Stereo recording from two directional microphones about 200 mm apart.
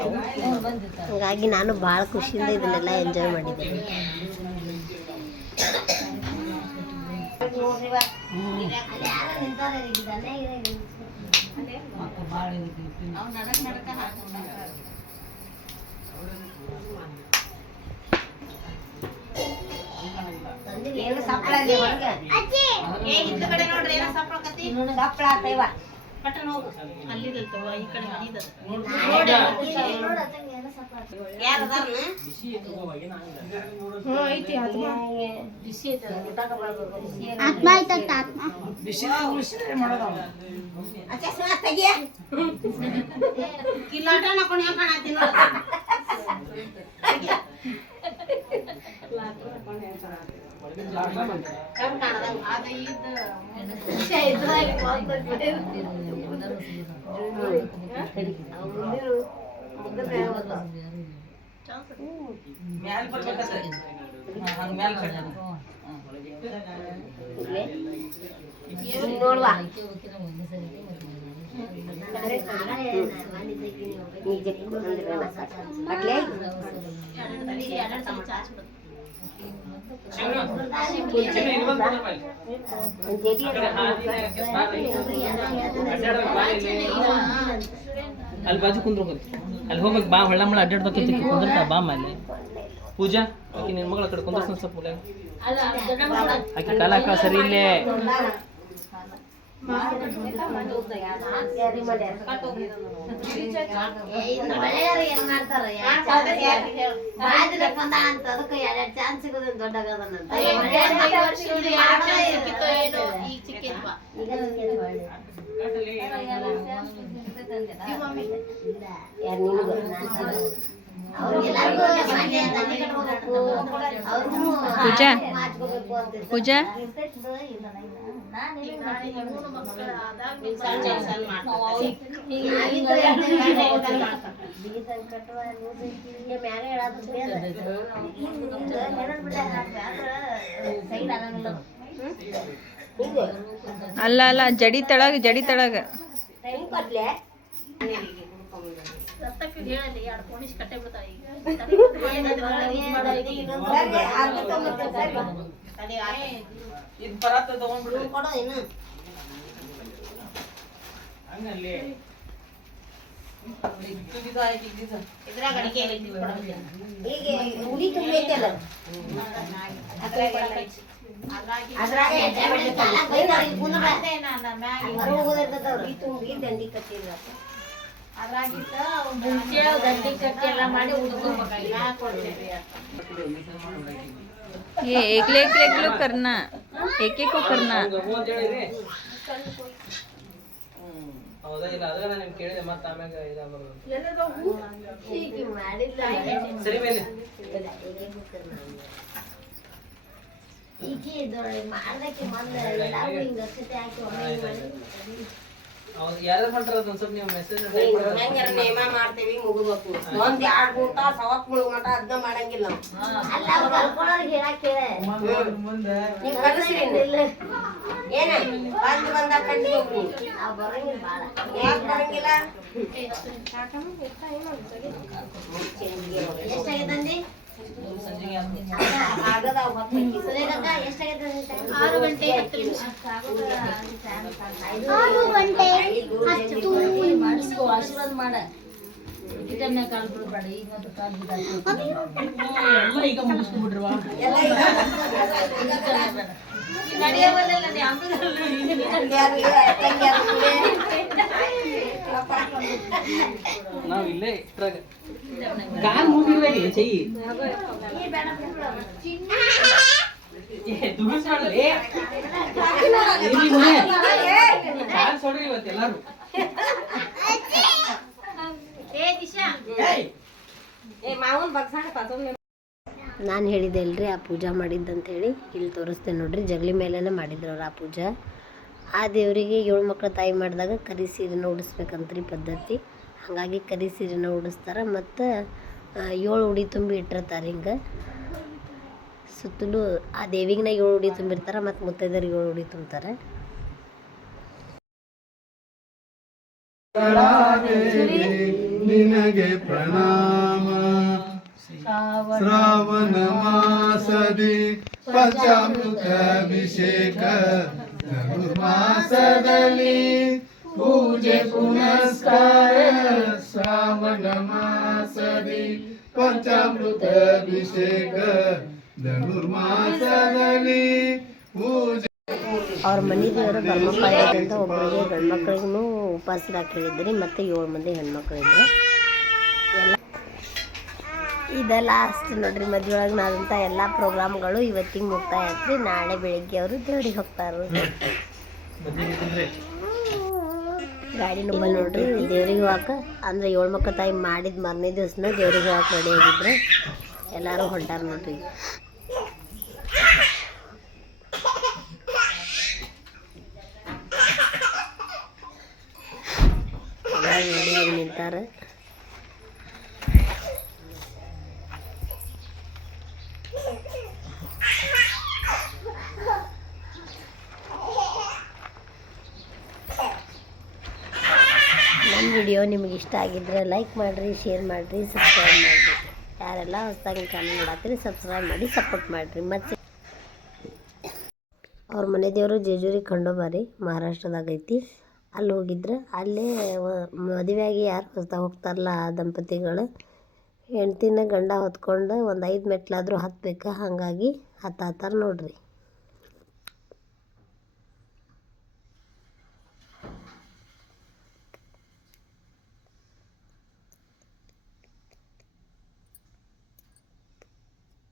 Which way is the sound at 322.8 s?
10° left (ahead or behind).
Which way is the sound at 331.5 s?
10° left (ahead or behind).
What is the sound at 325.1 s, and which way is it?
Speech, 10° left (ahead or behind).